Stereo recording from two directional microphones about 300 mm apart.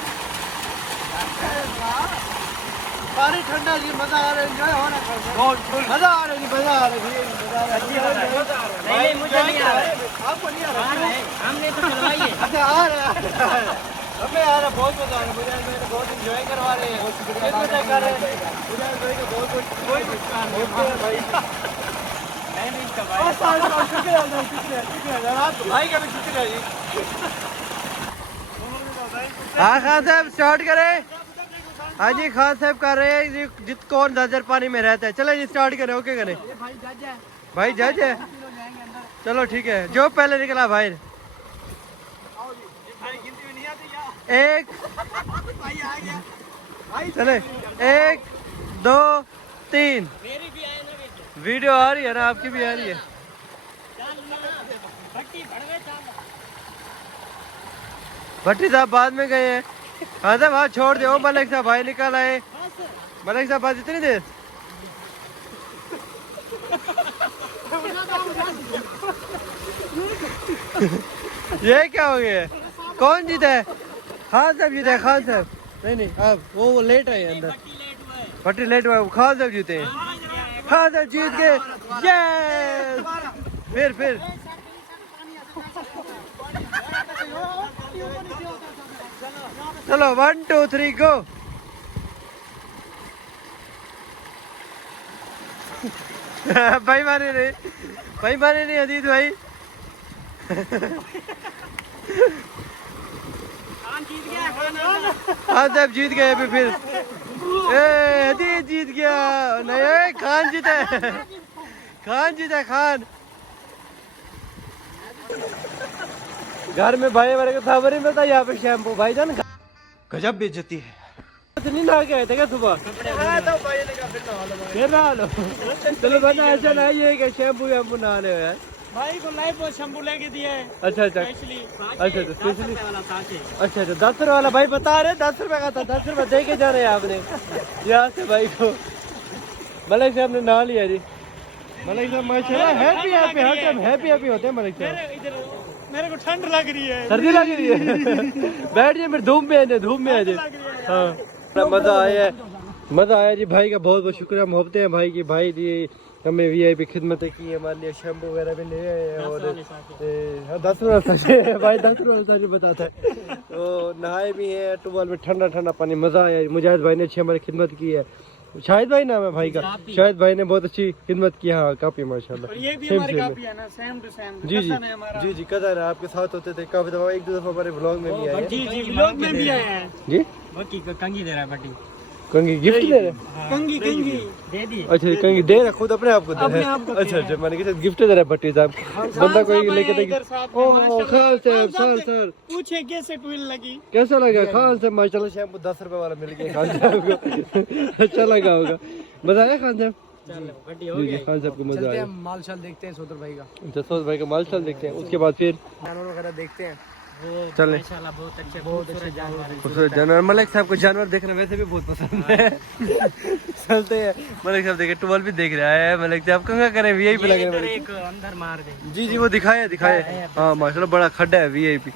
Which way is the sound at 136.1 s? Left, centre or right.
Centre.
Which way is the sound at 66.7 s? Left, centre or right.
Centre.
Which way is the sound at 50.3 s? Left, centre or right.
Left.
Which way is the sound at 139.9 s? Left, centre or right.
Right.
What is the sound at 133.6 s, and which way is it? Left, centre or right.
Speech, centre.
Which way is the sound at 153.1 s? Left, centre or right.
Right.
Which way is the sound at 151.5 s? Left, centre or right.
Centre.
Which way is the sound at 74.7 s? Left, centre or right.
Centre.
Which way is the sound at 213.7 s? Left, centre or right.
Centre.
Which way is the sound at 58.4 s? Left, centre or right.
Centre.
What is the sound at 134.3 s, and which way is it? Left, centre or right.
Speech, centre.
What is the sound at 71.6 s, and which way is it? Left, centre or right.
Speech, centre.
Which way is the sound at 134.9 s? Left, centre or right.
Centre.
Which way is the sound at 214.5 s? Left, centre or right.
Centre.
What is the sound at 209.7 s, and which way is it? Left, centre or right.
Speech, centre.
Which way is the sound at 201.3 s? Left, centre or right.
Right.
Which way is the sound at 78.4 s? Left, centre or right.
Centre.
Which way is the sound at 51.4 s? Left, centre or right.
Centre.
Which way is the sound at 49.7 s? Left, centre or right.
Centre.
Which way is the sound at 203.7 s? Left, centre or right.
Centre.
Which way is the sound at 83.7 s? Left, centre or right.
Centre.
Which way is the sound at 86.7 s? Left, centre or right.
Centre.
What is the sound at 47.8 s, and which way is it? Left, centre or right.
Speech, centre.